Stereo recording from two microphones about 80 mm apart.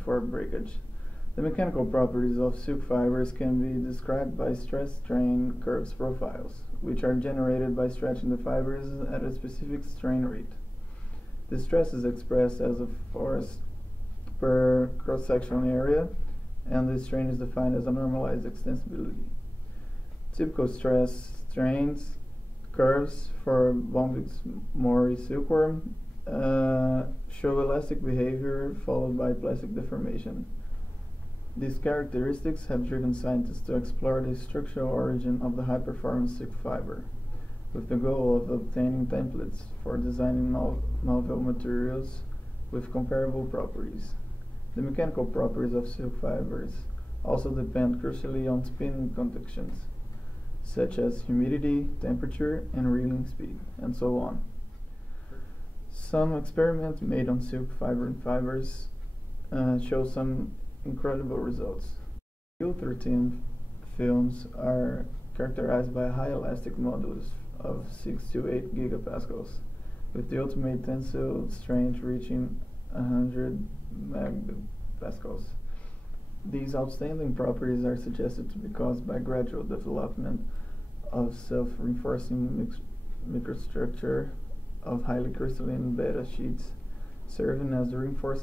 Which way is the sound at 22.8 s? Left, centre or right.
Centre.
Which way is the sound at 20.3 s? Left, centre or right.
Centre.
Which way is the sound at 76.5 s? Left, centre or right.
Centre.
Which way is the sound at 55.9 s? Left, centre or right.
Centre.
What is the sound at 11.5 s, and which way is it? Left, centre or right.
Speech, centre.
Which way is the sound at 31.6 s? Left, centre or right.
Centre.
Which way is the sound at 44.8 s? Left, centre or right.
Centre.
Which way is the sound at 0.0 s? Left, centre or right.
Centre.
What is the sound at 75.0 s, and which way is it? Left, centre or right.
Speech, centre.